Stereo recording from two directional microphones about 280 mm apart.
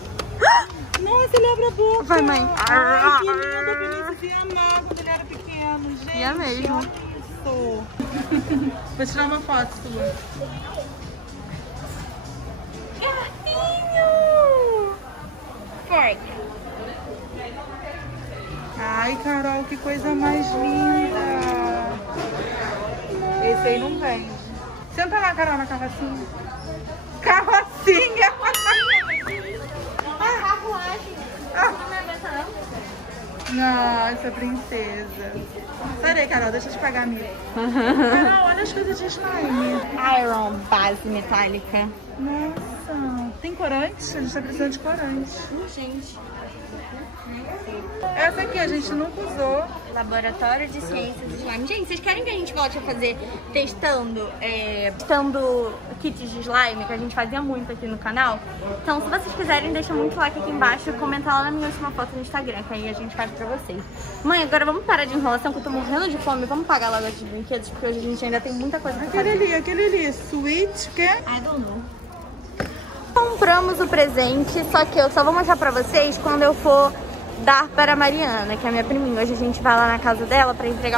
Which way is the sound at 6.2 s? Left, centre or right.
Centre.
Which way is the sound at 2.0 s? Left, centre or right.
Centre.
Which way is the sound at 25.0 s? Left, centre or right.
Centre.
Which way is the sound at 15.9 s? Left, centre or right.
Right.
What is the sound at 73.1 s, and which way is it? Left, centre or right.
A woman's voice, centre.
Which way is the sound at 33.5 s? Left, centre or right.
Centre.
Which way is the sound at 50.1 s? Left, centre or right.
Right.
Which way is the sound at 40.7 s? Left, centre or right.
Right.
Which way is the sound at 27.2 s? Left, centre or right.
Centre.